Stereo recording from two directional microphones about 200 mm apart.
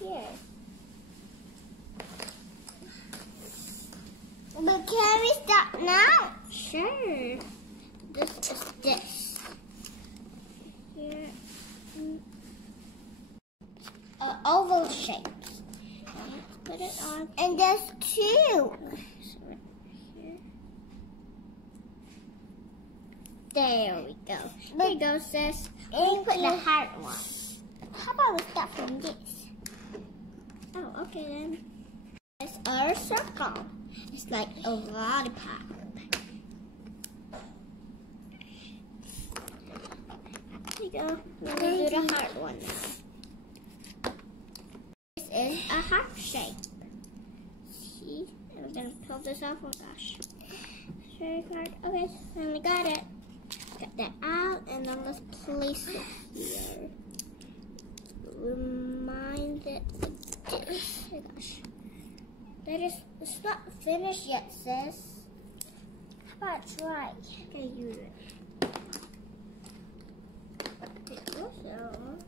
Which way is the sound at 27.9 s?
15° left (ahead or behind).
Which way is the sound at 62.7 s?
40° left (ahead or behind).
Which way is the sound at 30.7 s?
35° left (ahead or behind).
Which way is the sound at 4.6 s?
25° left (ahead or behind).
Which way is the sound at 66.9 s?
15° left (ahead or behind).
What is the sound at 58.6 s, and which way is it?
Child singing, 50° left (ahead or behind).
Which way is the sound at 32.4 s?
25° left (ahead or behind).